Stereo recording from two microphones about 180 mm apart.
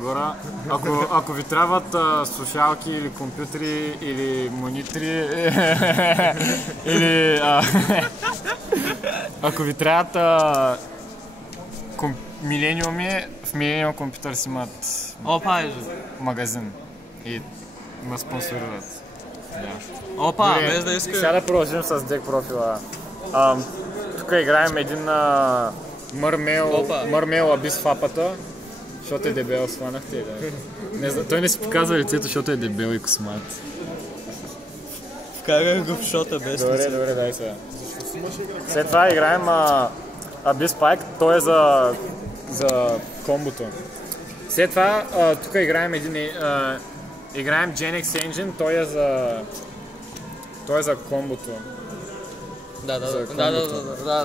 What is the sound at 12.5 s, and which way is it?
Speech, 5° right (ahead or behind).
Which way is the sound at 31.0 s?
Centre (ahead or behind).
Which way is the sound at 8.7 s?
5° right (ahead or behind).